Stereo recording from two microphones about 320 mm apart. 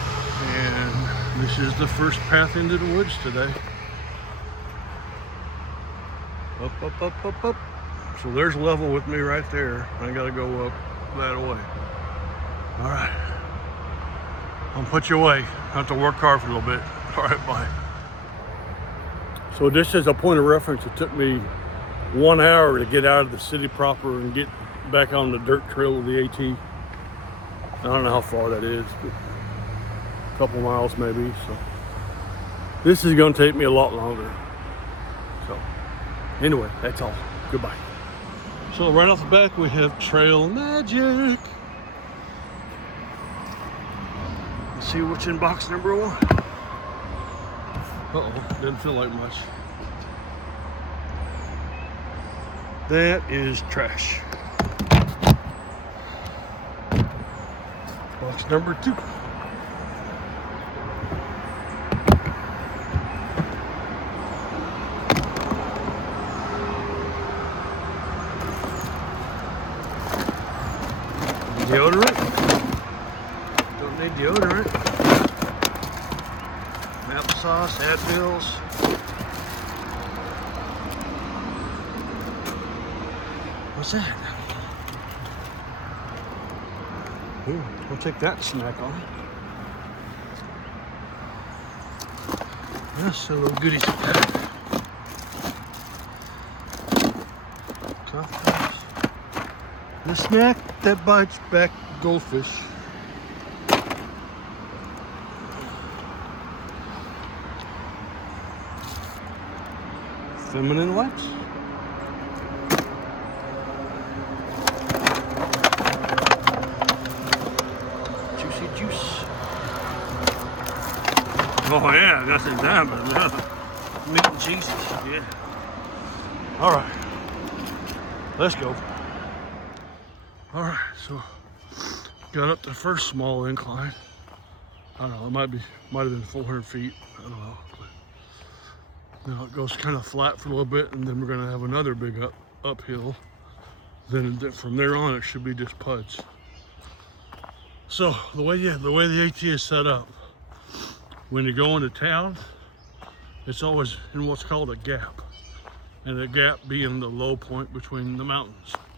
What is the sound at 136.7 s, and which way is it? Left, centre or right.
Speech, right.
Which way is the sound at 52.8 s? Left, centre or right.
Centre.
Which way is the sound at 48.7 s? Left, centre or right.
Centre.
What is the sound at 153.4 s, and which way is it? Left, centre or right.
Speech, centre.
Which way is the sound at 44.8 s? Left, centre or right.
Centre.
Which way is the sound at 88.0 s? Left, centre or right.
Centre.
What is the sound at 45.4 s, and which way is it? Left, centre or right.
Speech, centre.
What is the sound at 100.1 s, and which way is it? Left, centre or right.
Speech, centre.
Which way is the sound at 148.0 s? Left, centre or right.
Centre.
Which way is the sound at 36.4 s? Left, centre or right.
Centre.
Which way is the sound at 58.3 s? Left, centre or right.
Centre.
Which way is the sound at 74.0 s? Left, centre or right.
Centre.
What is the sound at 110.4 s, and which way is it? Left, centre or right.
Speech, centre.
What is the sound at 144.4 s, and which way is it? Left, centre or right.
Speech, centre.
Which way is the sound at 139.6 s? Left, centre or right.
Centre.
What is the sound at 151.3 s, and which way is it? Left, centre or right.
Speech, centre.